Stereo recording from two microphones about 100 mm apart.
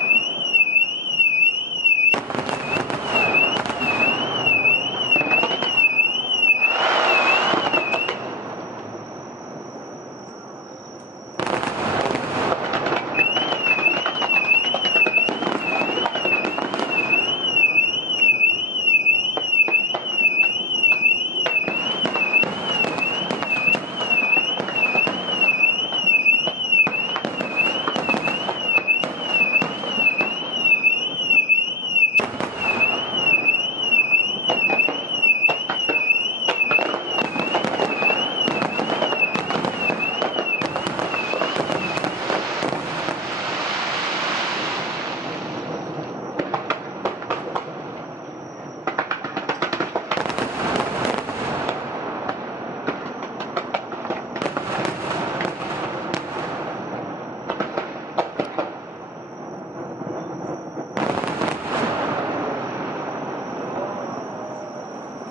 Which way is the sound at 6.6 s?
25° right (ahead or behind).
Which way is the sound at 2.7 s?
25° right (ahead or behind).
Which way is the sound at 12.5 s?
25° right (ahead or behind).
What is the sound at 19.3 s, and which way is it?
Car alarm, 30° right (ahead or behind).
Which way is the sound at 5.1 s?
25° right (ahead or behind).